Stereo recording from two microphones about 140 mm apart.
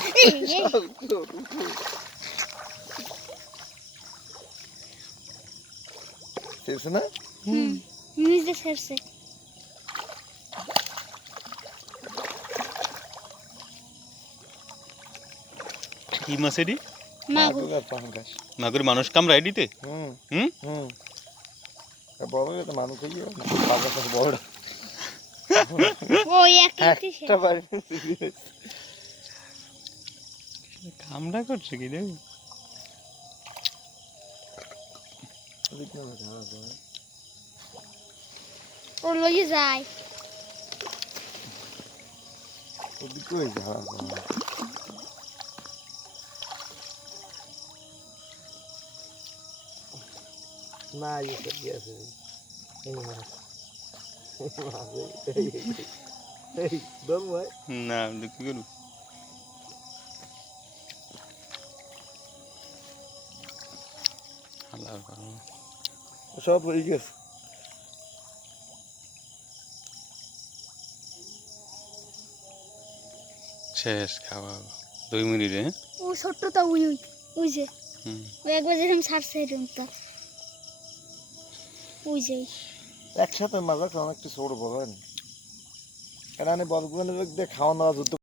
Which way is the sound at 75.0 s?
5° right (ahead or behind).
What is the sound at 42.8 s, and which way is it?
Frog, 60° right (ahead or behind).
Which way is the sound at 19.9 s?
35° left (ahead or behind).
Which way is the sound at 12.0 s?
10° right (ahead or behind).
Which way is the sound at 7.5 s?
45° right (ahead or behind).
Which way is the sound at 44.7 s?
50° right (ahead or behind).